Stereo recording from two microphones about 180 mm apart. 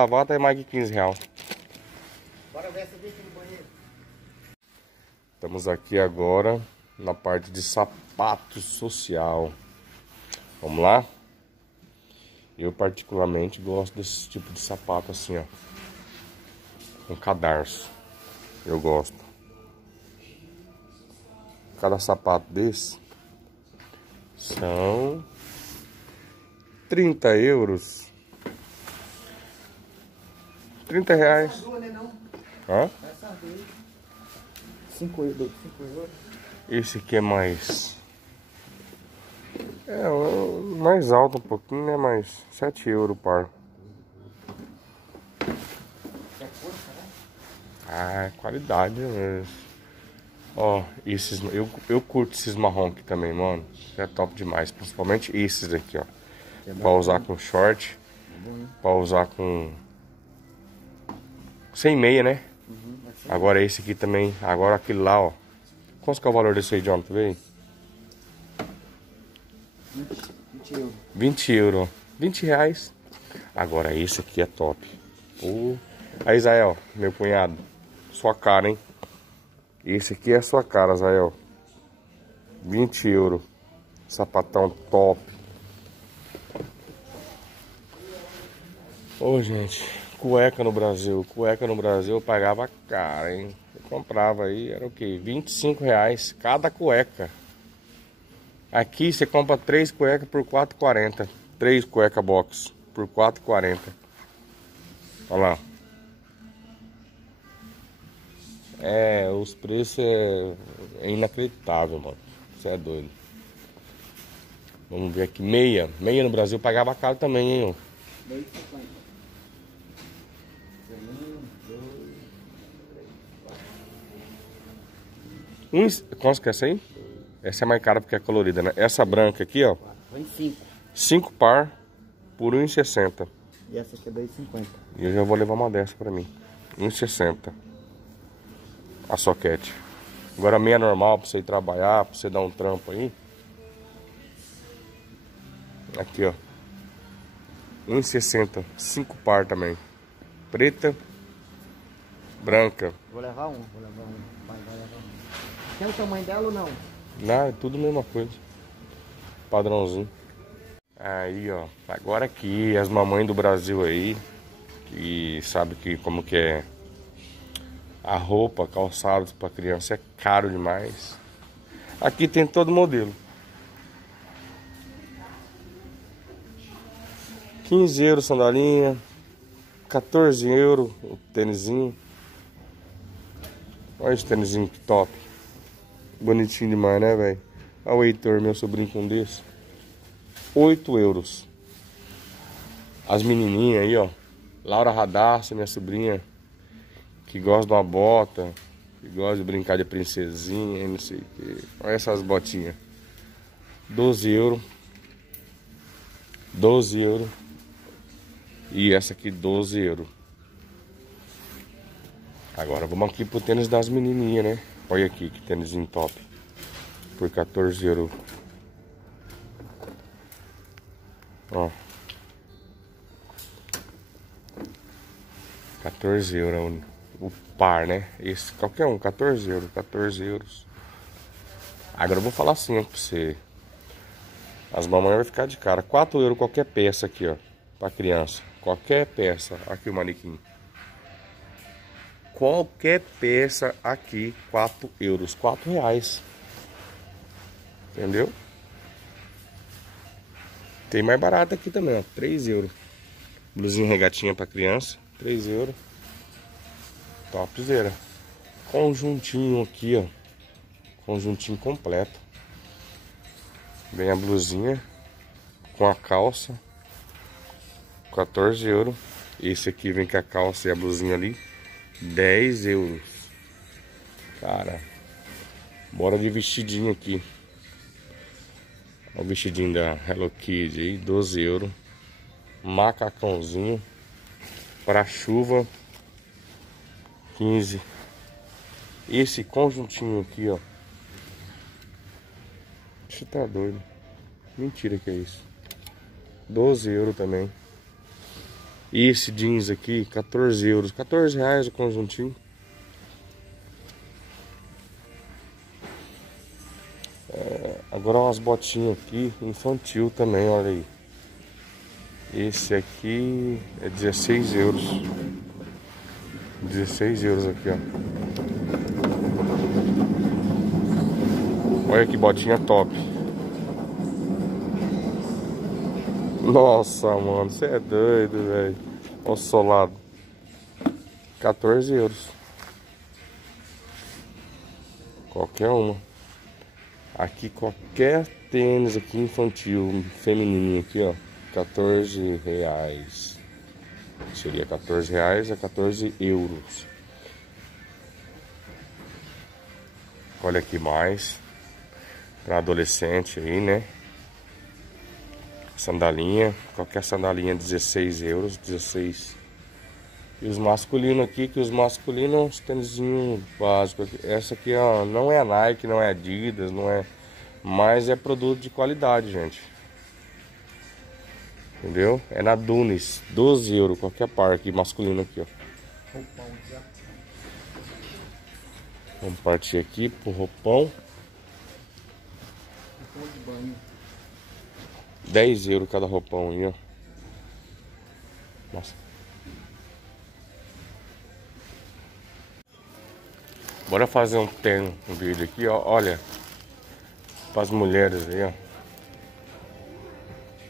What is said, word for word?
Lavada é mais de quinze reais. Bora ver essa bicha no banheiro. Estamos aqui agora na parte de sapato social. Vamos lá? Eu particularmente gosto desse tipo de sapato assim, ó. Com cadarço. Eu gosto. Cada sapato desse são trinta euros. trinta reais. Hã? cinco euros. Esse aqui é mais... É, mais alto um pouquinho, né? Mais sete euros o par. Ah, é qualidade mesmo. Ó, esses... Eu, eu curto esses marrom aqui também, mano. É top demais. Principalmente esses daqui, ó. Pra usar com short. Pra usar com... Sem meia, né? Agora esse aqui também. Agora aquele lá, ó. Quanto que é o valor desse aí, John? Tu vê aí? vinte euros. vinte euros. vinte reais. Agora esse aqui é top. Oh. Aí, Israel, meu cunhado. Sua cara, hein? Esse aqui é a sua cara, Israel. vinte euros. Sapatão top. Ô, oh, gente. Cueca no Brasil. Cueca no Brasil eu pagava cara, hein? Eu comprava aí, era o que? vinte e cinco reais cada cueca. Aqui você compra três cuecas por quatro e quarenta. três cueca box por quatro e quarenta. Olha lá. É, os preços é, é inacreditável, mano. Você é doido. Vamos ver aqui. Meia. Meia no Brasil pagava caro também, hein? dois e cinquenta. Um, quanto que é essa aí? Essa é mais cara porque é colorida, né? Essa branca aqui, ó. vinte e cinco. cinco par por um e sessenta. E essa aqui é dois e cinquenta. E eu já vou levar uma dessa pra mim. um e sessenta. A soquete. Agora a meia normal pra você ir trabalhar, pra você dar um trampo aí. Aqui, ó. um e sessenta. cinco par também. Preta. Branca. Vou levar um. Vou levar um. Vai, vai levar um. Quer o tamanho dela ou não? Não, é tudo a mesma coisa. Padrãozinho. Aí, ó. Agora aqui, as mamães do Brasil aí, que sabe que como que é a roupa, calçados para criança é caro demais. Aqui tem todo modelo. quinze euros sandalinha. quatorze euros o tênisinho. Olha esse tênisinho que top. Bonitinho demais, né, velho? Olha o Heitor, meu sobrinho, com um desse. oito euros. As menininhas aí, ó. Laura Radassa, minha sobrinha, que gosta de uma bota, que gosta de brincar de princesinha, não sei o que. Olha essas botinhas. doze euros. doze euros. E essa aqui, doze euros. Agora vamos aqui pro tênis das menininhas, né? Olha aqui que tênis em top. Por quatorze euros. Ó. quatorze euros o par, né? Esse, qualquer um, quatorze euros, quatorze euros. Agora eu vou falar assim, ó, pra você. As mamães vão ficar de cara. quatro euros qualquer peça aqui, ó. Pra criança. Qualquer peça. Aqui o manequim. Qualquer peça aqui, quatro euros. quatro reais. Entendeu? Tem mais barato aqui também, ó. três euros. Blusinha regatinha pra criança. três euros. Topzera. Conjuntinho aqui, ó. Conjuntinho completo. Vem a blusinha com a calça. quatorze euros. Esse aqui vem com a calça e a blusinha ali. dez euros. Cara. Bora de vestidinho aqui. Olha o vestidinho da Hello Kitty aí. doze euros. Macacãozinho. Pra chuva. quinze. Esse conjuntinho aqui, ó. Você tá doido. Mentira que é isso. doze euros também. E esse jeans aqui, quatorze euros. quatorze reais o conjuntinho. É, agora umas botinhas aqui, infantil também, olha aí. Esse aqui é dezesseis euros. dezesseis euros aqui, ó. Olha que botinha top. Nossa, mano, você é doido, velho. Olha o solado. quatorze euros. Qualquer uma. Aqui qualquer tênis aqui infantil, feminino aqui, ó. quatorze reais. Seria quatorze reais a quatorze euros. Olha aqui mais. Para adolescente aí, né? Sandalinha. Qualquer sandalinha dezesseis euros. dezesseis. E os masculinos aqui, que os masculinos, tênisinho básico. Essa aqui, ó, não é a Nike, não é Adidas, não é. Mas é produto de qualidade, gente. Entendeu? É na Dunes. doze euros. Qualquer par aqui, masculino aqui, ó. Vamos partir aqui pro roupão. De banho. dez euros cada roupão aí, ó. Nossa. Bora fazer um, tem, um vídeo aqui, ó. Olha. Para as mulheres aí, ó.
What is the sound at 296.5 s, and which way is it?
Speech, 65° left (ahead or behind).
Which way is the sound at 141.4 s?
25° left (ahead or behind).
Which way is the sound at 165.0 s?
35° left (ahead or behind).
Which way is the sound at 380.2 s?
40° left (ahead or behind).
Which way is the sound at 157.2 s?
50° left (ahead or behind).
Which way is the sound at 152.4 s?
15° left (ahead or behind).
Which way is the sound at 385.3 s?
35° left (ahead or behind).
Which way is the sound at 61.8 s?
45° left (ahead or behind).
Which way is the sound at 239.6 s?
10° left (ahead or behind).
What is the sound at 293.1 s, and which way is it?
Speech, 55° left (ahead or behind).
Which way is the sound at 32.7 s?
40° left (ahead or behind).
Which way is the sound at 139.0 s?
25° left (ahead or behind).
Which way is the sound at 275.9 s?
35° left (ahead or behind).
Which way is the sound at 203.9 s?
25° left (ahead or behind).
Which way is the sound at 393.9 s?
35° left (ahead or behind).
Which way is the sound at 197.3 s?
25° left (ahead or behind).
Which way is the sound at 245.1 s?
30° left (ahead or behind).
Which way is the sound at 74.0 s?
35° left (ahead or behind).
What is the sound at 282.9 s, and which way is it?
Speech, 30° left (ahead or behind).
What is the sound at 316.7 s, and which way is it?
Speech, 55° left (ahead or behind).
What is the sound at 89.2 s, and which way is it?
Speech, 30° left (ahead or behind).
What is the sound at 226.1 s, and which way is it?
Speech, 45° left (ahead or behind).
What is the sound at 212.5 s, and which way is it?
Speech, 40° left (ahead or behind).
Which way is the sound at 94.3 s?
40° left (ahead or behind).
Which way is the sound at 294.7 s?
60° left (ahead or behind).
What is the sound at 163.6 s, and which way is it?
Speech, 35° left (ahead or behind).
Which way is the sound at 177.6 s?
25° left (ahead or behind).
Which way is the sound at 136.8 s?
30° left (ahead or behind).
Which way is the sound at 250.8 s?
60° left (ahead or behind).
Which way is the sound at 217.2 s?
45° left (ahead or behind).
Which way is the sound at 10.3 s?
30° left (ahead or behind).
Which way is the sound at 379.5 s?
30° left (ahead or behind).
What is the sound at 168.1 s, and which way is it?
Speech, 40° left (ahead or behind).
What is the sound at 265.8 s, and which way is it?
Speech, 50° left (ahead or behind).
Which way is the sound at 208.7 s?
25° left (ahead or behind).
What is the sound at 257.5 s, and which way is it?
Speech, 45° left (ahead or behind).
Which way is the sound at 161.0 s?
30° left (ahead or behind).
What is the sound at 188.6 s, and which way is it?
Speech, 25° left (ahead or behind).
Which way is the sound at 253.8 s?
35° left (ahead or behind).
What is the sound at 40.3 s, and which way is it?
Speech, 15° left (ahead or behind).